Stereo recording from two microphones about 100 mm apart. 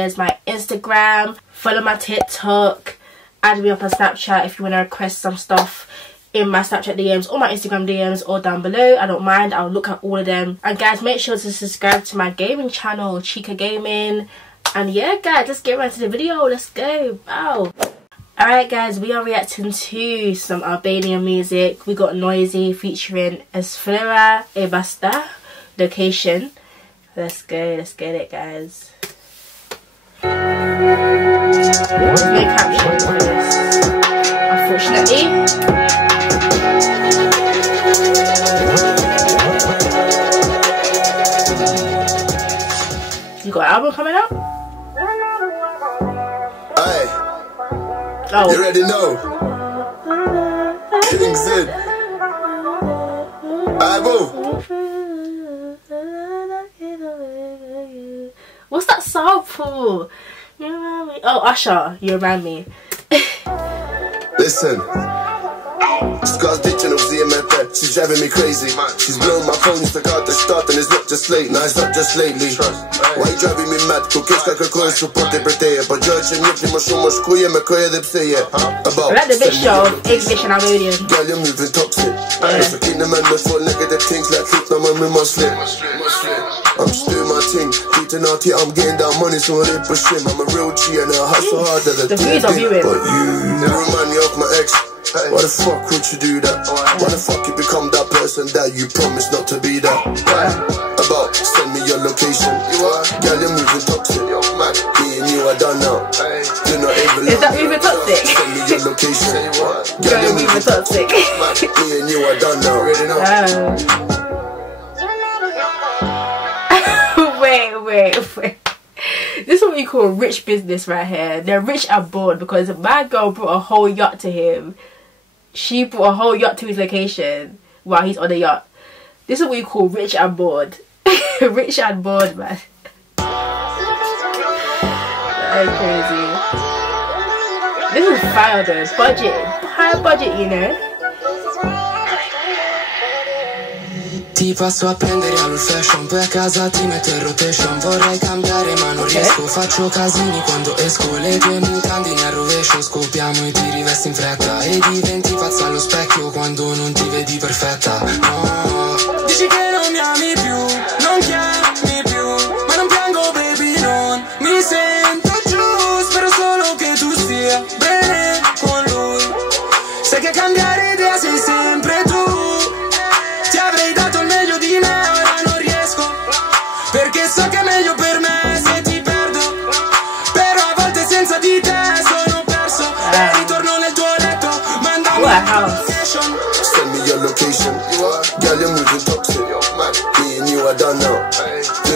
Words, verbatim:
There's my Instagram, follow my TikTok, add me up on Snapchat if you want to request some stuff in my Snapchat D Ms or my Instagram D Ms or down below. I don't mind, I'll look at all of them. And guys, make sure to subscribe to my gaming channel, Chica Gaming. And yeah guys, let's get right into the video. Let's go. Wow. Alright guys, we are reacting to some Albanian music. We got Noisy featuring Esfera e Basta, Location. Let's go, let's get it guys. There's no caption for this, unfortunately. You got an album coming out? Hey, oh. You already know. King Zid. Alright, move. What's that sample? You remind me. Oh, Usher, you remind me. Listen. Scar's ditching over the M F F, she's driving me crazy. She's blowing my phone, stuck out the start and it's not just late. Nah, it's not just lately. Why you driving me mad? Kukieska kërkojnë support e për teje. Po gjë që mjefni më shumë më shkuje me koje dhe pseje. About Let the bitch show, exhibition Albanian. Girl, you're moving toxic. So keep the man with full negative things like flip, now man, we must slip. I'm just doing my thing, beating out here, I'm getting down money, so I ain't pushing. I'm a real G and I hustle harder than the thing. But you, you remind me of my ex. Why the fuck would you do that? Why the fuck you become that person that you promised not to be that? About send me your location. Girl, you're moving toxic. Me and you are done now. You're not able to. Is that moving toxic? Send me your location. Girl, you're moving toxic. Me and you are done now. Ready now? Wait, wait, wait. This is what we call rich business right here. They're rich and bored because my girl brought a whole yacht to him. She brought a whole yacht to his location while he's on the yacht. This is what we call rich and bored. Rich and bored, man. That's crazy. This is fire though. Budget. High budget, you know. Ti passo a prendere al fashion, poi a casa ti metto in rotation. Vorrei cambiare ma non riesco, faccio casini quando esco. Le tue mutandine a rovescio, scoppiamo e ti rivesti in fretta. E diventi pazza allo specchio quando non ti vedi perfetta. No, dici che non mi ami più, non chiami più, ma non piango baby, non mi sento giù. Spero solo che tu stia bene con lui. Sai che cambiare idea sei sempre tu. Ti avrei dato il meglio di me, ora non riesco, perché so che è meglio per me se ti perdo. Però a volte senza di te sono perso. E ritorno nel tuo letto, mandami una location. Send me your location. Girl, you're moving toxic. Me and you are done now.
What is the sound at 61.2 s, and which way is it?
Speech, 5° left (ahead or behind).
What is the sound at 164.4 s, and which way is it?
Music, 35° right (ahead or behind).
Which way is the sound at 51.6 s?
45° right (ahead or behind).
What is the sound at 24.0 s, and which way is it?
Speech, 5° left (ahead or behind).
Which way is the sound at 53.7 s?
30° right (ahead or behind).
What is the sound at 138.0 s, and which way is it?
Speech, 30° right (ahead or behind).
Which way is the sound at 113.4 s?
35° right (ahead or behind).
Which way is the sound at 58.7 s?
5° left (ahead or behind).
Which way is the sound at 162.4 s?
35° right (ahead or behind).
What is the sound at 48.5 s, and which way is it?
Music, 30° right (ahead or behind).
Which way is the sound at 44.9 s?
35° right (ahead or behind).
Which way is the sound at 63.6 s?
35° right (ahead or behind).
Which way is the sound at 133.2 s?
35° right (ahead or behind).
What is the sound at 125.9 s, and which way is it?
Speech, 5° left (ahead or behind).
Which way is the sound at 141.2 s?
35° right (ahead or behind).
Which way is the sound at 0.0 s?
5° left (ahead or behind).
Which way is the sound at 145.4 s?
35° right (ahead or behind).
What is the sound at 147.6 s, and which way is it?
Music, 35° right (ahead or behind).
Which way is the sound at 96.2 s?
35° right (ahead or behind).